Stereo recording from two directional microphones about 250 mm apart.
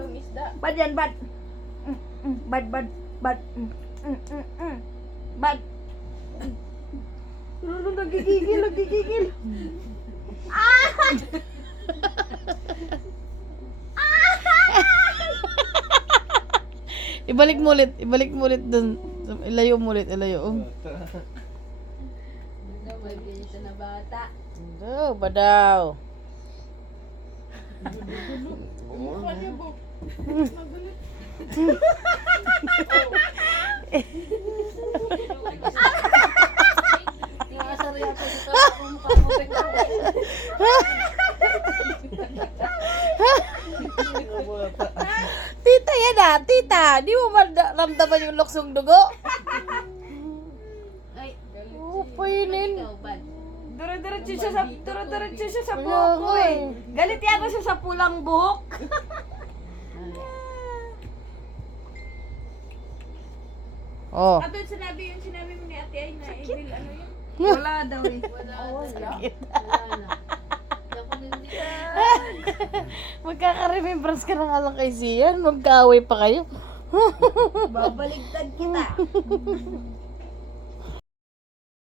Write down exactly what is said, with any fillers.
Bad yan, bad. Mm, mm, bad, bad, bad. Mm, mm, mm, mm. Bad. Lolo, nagigigil, nagigigil. Ah! Ibalik mo ulit, ibalik mo ulit dun. Ilayo mo ulit, ilayo. May pinita na bata. No, badaw. Mukha niya po. Magalit. Yung asar yata dito ako mukha mo pekla. Tita yan ah, tita. Di mo ba ramdaman yung luksong dugo? Ay, oh, painin. Duro-diretso siya sa duro-diretso siya sa buhok ko eh. Galit yata siya sa pulang buhok. Oh. Ato yung sinabi, yung sinabi mo ni Ate ay na evil ano yun? Wala daw eh. Wala. Sakit. Magkaka-remembrance ka ng alang kay Zian. Magkaaway pa kayo. Babaligtad kita.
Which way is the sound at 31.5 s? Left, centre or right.
Centre.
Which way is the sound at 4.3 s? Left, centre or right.
Centre.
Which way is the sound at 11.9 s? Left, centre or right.
Right.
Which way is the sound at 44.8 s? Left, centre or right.
Centre.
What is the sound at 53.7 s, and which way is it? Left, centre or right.
A woman's voice, centre.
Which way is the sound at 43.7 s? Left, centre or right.
Centre.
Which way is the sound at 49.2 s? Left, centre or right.
Centre.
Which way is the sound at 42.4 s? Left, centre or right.
Centre.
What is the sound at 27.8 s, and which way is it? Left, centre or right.
Chuckle, centre.